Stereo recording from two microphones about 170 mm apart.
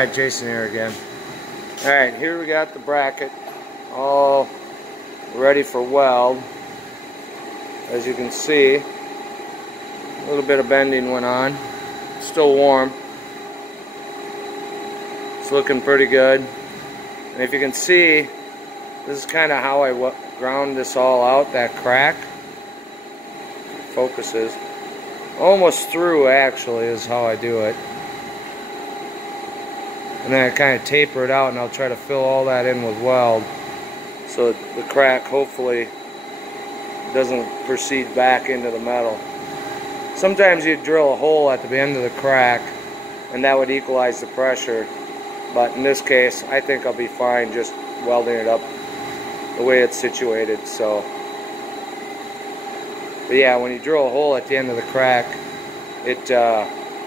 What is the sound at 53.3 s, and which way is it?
Speech, 15° left (ahead or behind).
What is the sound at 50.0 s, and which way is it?
Speech, 15° left (ahead or behind).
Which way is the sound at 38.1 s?
10° left (ahead or behind).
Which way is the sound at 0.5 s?
20° left (ahead or behind).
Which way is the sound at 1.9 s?
20° left (ahead or behind).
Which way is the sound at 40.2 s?
15° left (ahead or behind).